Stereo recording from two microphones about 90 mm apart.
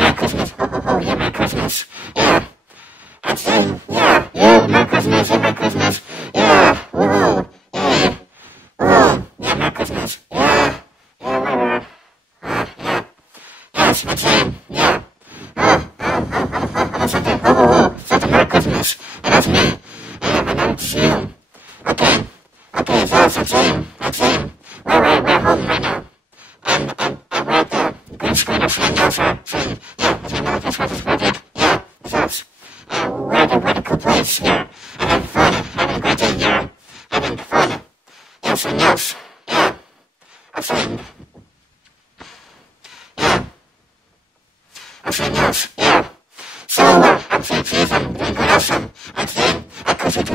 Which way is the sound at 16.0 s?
Centre (ahead or behind).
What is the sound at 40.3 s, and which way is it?
Artillery fire, 10° right (ahead or behind).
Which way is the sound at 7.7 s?
5° left (ahead or behind).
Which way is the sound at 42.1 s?
Centre (ahead or behind).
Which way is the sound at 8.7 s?
25° right (ahead or behind).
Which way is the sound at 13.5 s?
15° right (ahead or behind).